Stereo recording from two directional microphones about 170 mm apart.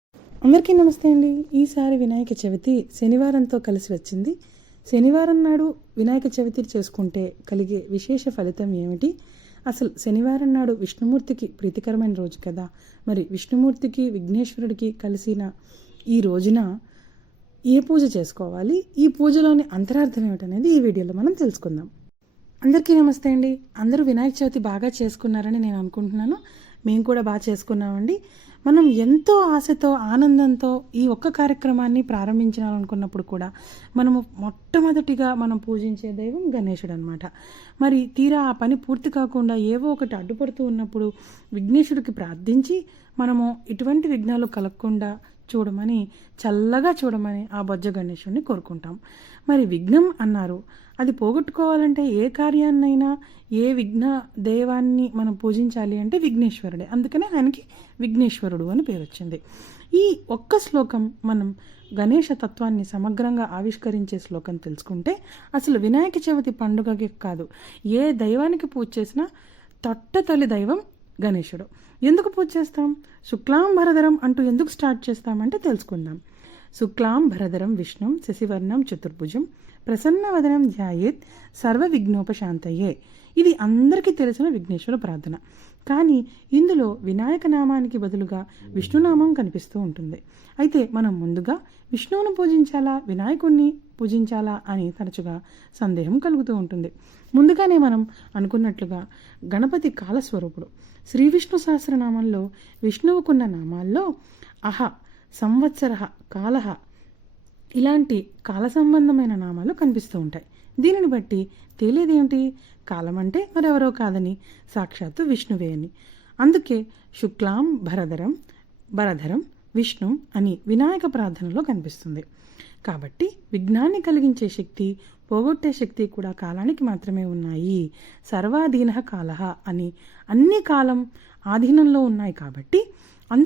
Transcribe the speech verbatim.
అందరికీ నమస్తే అండి. ఈసారి వినాయక చవితి శనివారంతో కలిసి వచ్చింది. శనివారం నాడు వినాయక చవితి చేసుకుంటే కలిగే విశేష ఫలితం ఏమిటి? అసలు శనివారం నాడు విష్ణుమూర్తికి ప్రీతికరమైన రోజు కదా. మరి విష్ణుమూర్తికి విఘ్నేశ్వరుడికి కలిసిన ఈ రోజున ఏ పూజ చేసుకోవాలి, ఈ పూజలోని అంతరార్థం ఏమిటనేది ఈ వీడియోలో మనం తెలుసుకుందాం. అందరికీ నమస్తే అండి. అందరూ వినాయక చవితి బాగా చేసుకున్నారని నేను అనుకుంటున్నాను. మేము కూడా బాగా చేసుకున్నామండి. మనం ఎంతో ఆశతో ఆనందంతో ఈ ఒక్క కార్యక్రమాన్ని ప్రారంభించాలనుకున్నప్పుడు కూడా మనము మొట్టమొదటిగా మనం పూజించే దైవం గణేశుడు అనమాట. మరి తీరా ఆ పని పూర్తి కాకుండా ఏవో ఒకటి అడ్డుపడుతూ ఉన్నప్పుడు విఘ్నేశుడికి ప్రార్థించి మనము ఇటువంటి విఘ్నాలు కలగకుండా చూడమని, చల్లగా చూడమని ఆ బొజ్జ గణేశుడిని కోరుకుంటాం. మరి విఘ్నం అన్నారు, అది పోగొట్టుకోవాలంటే ఏ కార్యాన్నైనా, ఏ విఘ్న దైవాన్ని మనం పూజించాలి అంటే విఘ్నేశ్వరుడే. అందుకనే ఆయనకి విఘ్నేశ్వరుడు అని పేరు వచ్చింది. ఈ ఒక్క శ్లోకం మనం గణేష తత్వాన్ని సమగ్రంగా ఆవిష్కరించే శ్లోకం తెలుసుకుంటే అసలు వినాయక చవితి పండుగకి కాదు, ఏ దైవానికి పూజ చేసినా తొట్టతొలి దైవం గణేశుడు. ఎందుకు పూజ చేస్తాం? శుక్లాం భరధరం అంటూ ఎందుకు స్టార్ట్ చేస్తామంటే తెలుసుకుందాం. శుక్లాం భరధరం విష్ణుం శశివర్ణం చతుర్భుజం ప్రసన్నవదనం ధ్యాయేత్ సర్వ విఘ్నోపశాంతయే. ఇది అందరికీ తెలిసిన విఘ్నేశ్వర ప్రార్థన. కానీ ఇందులో వినాయక నామానికి బదులుగా విష్ణునామం కనిపిస్తూ ఉంటుంది. అయితే మనం ముందుగా విష్ణువును పూజించాలా, వినాయకుడిని పూజించాలా అని తరచుగా సందేహం కలుగుతూ ఉంటుంది. ముందుగానే మనం అనుకున్నట్లుగా గణపతి కాలస్వరూపుడు. శ్రీ విష్ణు సహస్రనామంలో విష్ణువుకున్న నామాల్లో అహ, సంవత్సర, కాలహ ఇలాంటి కాల సంబంధమైన నామాలు కనిపిస్తూ ఉంటాయి. దీనిని బట్టి తేలేదేమిటి? కాలం అంటే మరెవరో కాదని సాక్షాత్తు విష్ణువే అని. అందుకే శుక్లాం భరధరం భరధరం విష్ణు అని వినాయక ప్రార్థనలో కనిపిస్తుంది. కాబట్టి విఘ్నాన్ని కలిగించే శక్తి, పోగొట్టే శక్తి కూడా కాలానికి మాత్రమే ఉన్నాయి. సర్వాధీన కాలహ అని అన్ని కాలం ఆధీనంలో ఉన్నాయి. కాబట్టి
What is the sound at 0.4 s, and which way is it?
Speech, 30° right (ahead or behind).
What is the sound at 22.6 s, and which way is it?
A woman's voice, 20° right (ahead or behind).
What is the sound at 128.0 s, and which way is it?
A woman's voice, 20° right (ahead or behind).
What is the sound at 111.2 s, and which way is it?
Speech, 25° right (ahead or behind).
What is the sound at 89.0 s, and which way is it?
A woman's voice, 20° right (ahead or behind).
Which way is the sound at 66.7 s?
25° right (ahead or behind).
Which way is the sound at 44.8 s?
25° right (ahead or behind).